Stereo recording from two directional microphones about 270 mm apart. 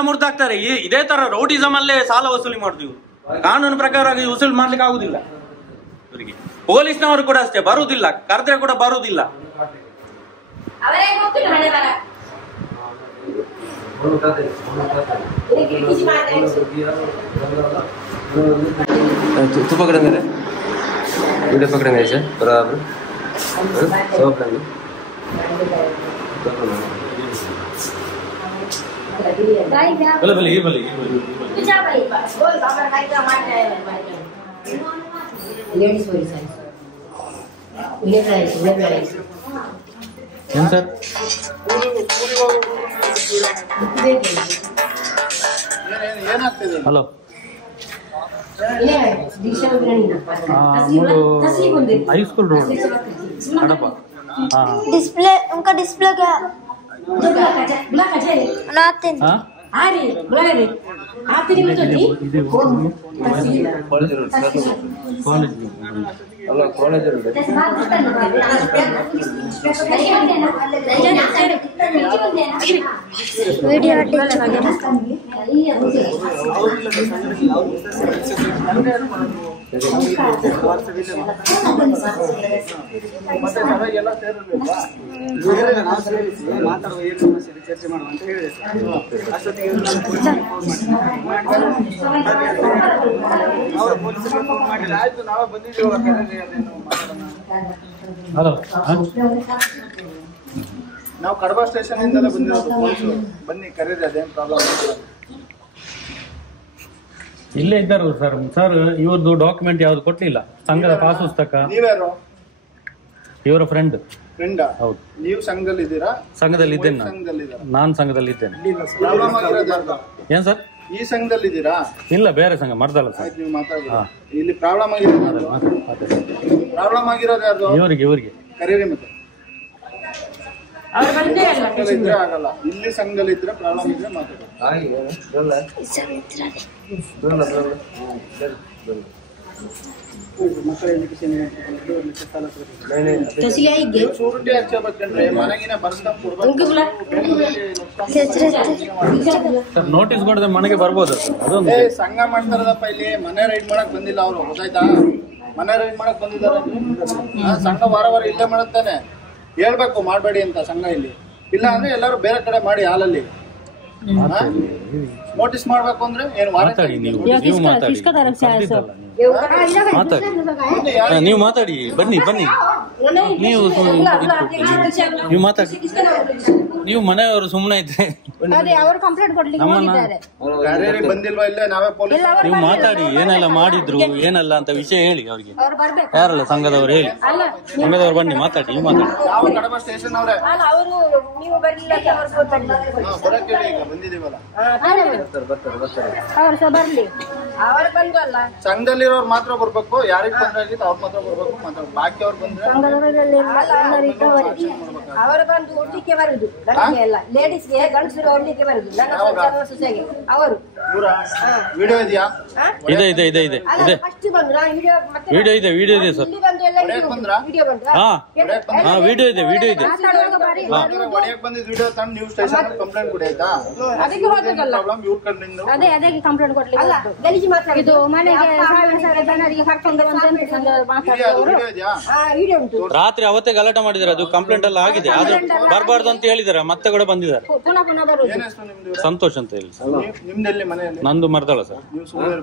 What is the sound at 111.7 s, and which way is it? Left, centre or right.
Speech, centre.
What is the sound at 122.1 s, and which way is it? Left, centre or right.
Speech, right.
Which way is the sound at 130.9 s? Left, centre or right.
Centre.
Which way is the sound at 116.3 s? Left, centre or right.
Right.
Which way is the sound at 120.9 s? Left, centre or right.
Centre.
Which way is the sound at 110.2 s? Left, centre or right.
Right.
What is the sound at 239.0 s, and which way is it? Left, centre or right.
A man's voice, right.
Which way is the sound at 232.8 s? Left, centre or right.
Right.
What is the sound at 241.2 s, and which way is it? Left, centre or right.
A man's voice, right.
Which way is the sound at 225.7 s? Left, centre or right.
Left.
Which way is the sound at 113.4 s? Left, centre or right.
Right.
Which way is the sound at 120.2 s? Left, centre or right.
Right.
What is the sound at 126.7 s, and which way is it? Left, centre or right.
A man's voice, centre.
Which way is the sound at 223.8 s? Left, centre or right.
Centre.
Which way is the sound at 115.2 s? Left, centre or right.
Centre.